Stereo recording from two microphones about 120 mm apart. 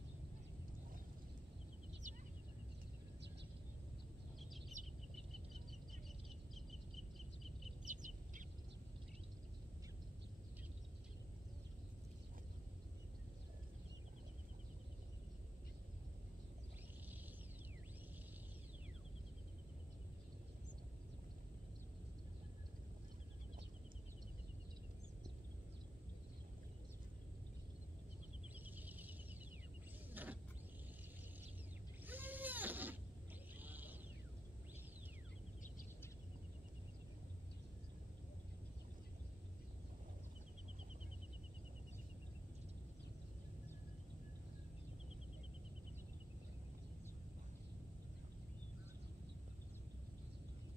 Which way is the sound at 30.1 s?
15° right (ahead or behind).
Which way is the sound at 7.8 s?
90° right.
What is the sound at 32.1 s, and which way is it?
Vehicle, 15° right (ahead or behind).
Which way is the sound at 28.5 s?
15° right (ahead or behind).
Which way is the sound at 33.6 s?
15° right (ahead or behind).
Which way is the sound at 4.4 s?
Centre (ahead or behind).